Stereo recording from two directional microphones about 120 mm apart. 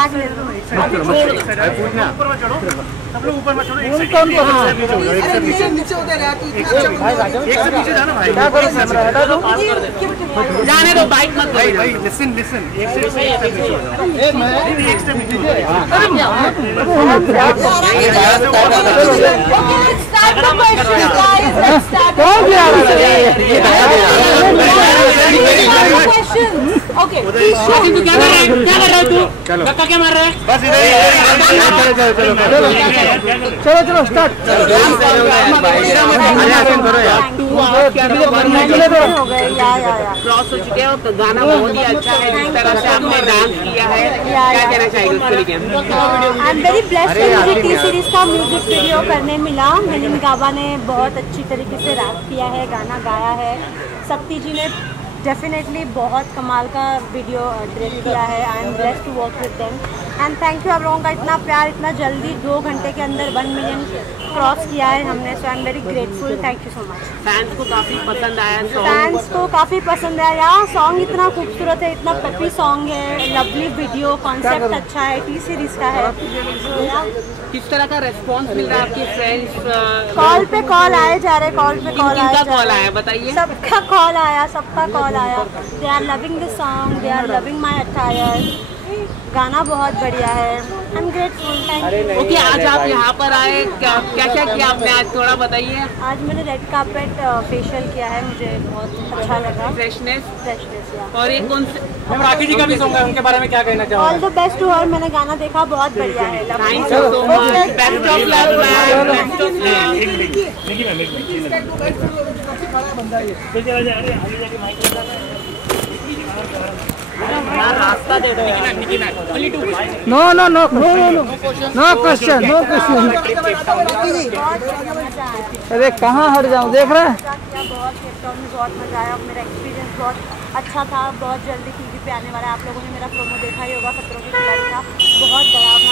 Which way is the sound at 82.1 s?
30° right (ahead or behind).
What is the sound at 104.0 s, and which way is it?
Speech, centre (ahead or behind).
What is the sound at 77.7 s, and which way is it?
A woman's voice, 40° right (ahead or behind).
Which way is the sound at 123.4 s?
20° right (ahead or behind).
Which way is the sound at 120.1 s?
15° left (ahead or behind).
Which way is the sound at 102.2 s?
50° left (ahead or behind).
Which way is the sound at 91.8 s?
35° right (ahead or behind).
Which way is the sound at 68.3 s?
35° right (ahead or behind).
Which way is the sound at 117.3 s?
35° left (ahead or behind).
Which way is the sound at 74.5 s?
Centre (ahead or behind).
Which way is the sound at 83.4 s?
Centre (ahead or behind).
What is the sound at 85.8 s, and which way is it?
Speech, centre (ahead or behind).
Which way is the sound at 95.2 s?
40° right (ahead or behind).